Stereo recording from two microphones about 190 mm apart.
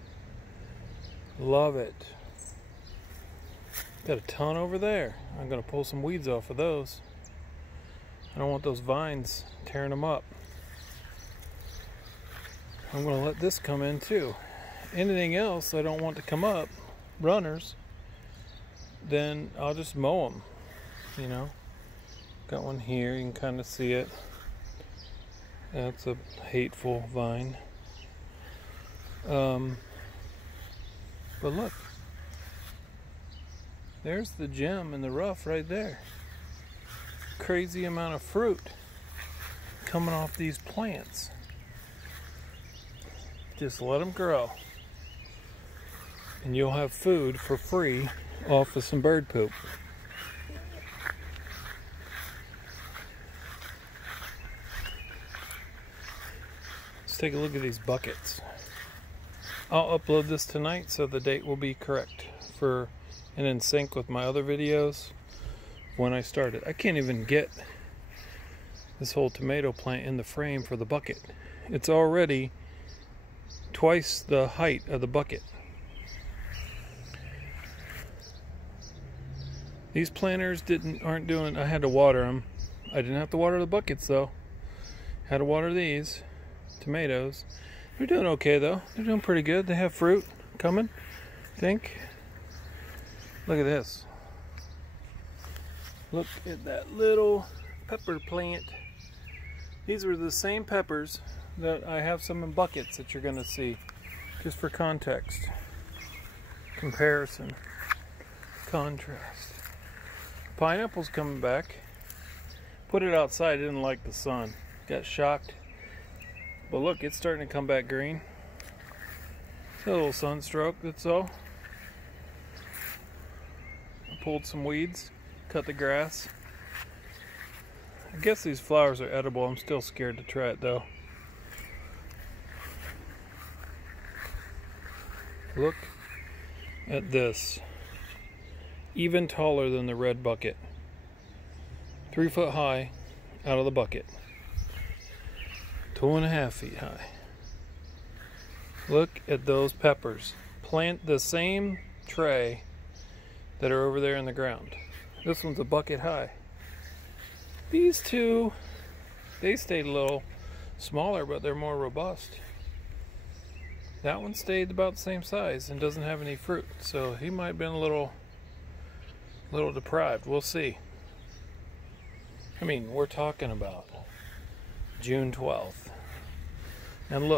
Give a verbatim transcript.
Love it. Got a ton over there. I'm gonna pull some weeds off of those. I don't want those vines tearing them up. I'm gonna let this come in too. Anything else I don't want to come up, runners, then I'll just mow them, you know. Got one here, you can kind of see it. That's a hateful vine. Um, but look, there's the gem in the rough right there. Crazy amount of fruit coming off these plants. Just let them grow. And you'll have food for free off of some bird poop. Let's take a look at these buckets. I'll upload this tonight so the date will be correct for and in sync with my other videos when I started. I can't even get this whole tomato plant in the frame for the bucket. It's already twice the height of the bucket. These planters didn't aren't doing, I had to water them. I didn't have to water the buckets though. Had to water these tomatoes. They're doing okay though. They're doing pretty good. They have fruit coming, I think. Look at this. Look at that little pepper plant. These were the same peppers that I have some in buckets that you're gonna see. Just for context. Comparison. Contrast. Pineapple's coming back. Put it outside, didn't like the sun. Got shocked. But look, it's starting to come back green. It's a little sunstroke, that's all. I pulled some weeds, cut the grass. I guess these flowers are edible. I'm still scared to try it though. Look at this. Even taller than the red bucket. Three foot high out of the bucket. Two and a half feet high. Look at those peppers. Plant the same tray that are over there in the ground. This one's a bucket high. These two, they stayed a little smaller, but they're more robust. That one stayed about the same size and doesn't have any fruit, so he might have been a little, little deprived. We'll see. I mean, we're talking about June twelfth. And look.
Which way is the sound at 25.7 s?
Centre (ahead or behind).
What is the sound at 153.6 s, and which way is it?
Speech, 5° left (ahead or behind).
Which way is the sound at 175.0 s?
Centre (ahead or behind).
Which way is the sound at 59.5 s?
5° left (ahead or behind).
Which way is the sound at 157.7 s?
5° left (ahead or behind).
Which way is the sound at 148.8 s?
5° left (ahead or behind).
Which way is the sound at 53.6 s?
Centre (ahead or behind).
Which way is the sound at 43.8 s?
Centre (ahead or behind).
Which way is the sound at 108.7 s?
Centre (ahead or behind).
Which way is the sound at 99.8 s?
20° left (ahead or behind).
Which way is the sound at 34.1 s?
5° right (ahead or behind).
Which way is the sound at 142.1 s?
5° left (ahead or behind).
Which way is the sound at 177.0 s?
10° left (ahead or behind).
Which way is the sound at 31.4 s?
5° left (ahead or behind).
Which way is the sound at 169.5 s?
Centre (ahead or behind).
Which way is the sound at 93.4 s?
Centre (ahead or behind).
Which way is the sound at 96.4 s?
20° left (ahead or behind).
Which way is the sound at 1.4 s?
10° left (ahead or behind).